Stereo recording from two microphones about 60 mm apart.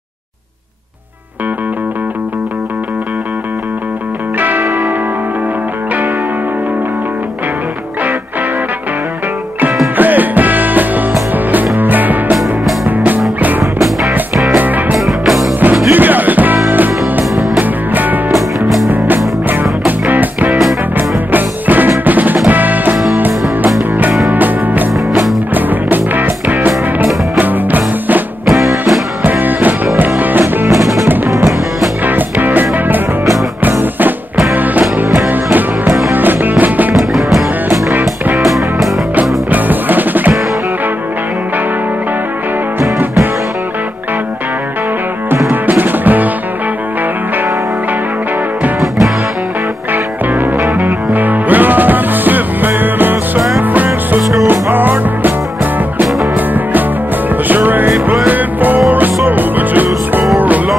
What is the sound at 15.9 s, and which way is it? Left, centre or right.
Music, right.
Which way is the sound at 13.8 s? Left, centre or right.
Centre.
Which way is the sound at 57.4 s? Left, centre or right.
Right.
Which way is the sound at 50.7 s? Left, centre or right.
Right.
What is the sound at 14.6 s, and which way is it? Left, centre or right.
Music, right.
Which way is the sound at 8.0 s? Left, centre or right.
Right.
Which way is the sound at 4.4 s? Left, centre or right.
Right.